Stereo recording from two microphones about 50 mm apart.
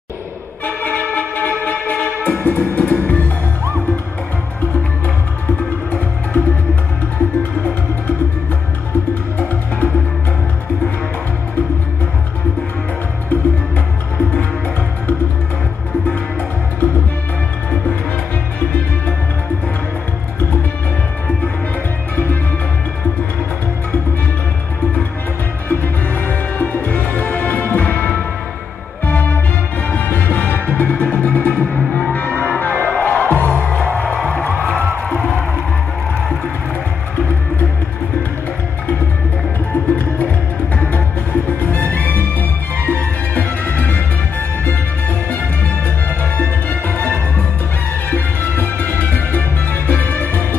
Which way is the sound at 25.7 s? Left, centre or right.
Left.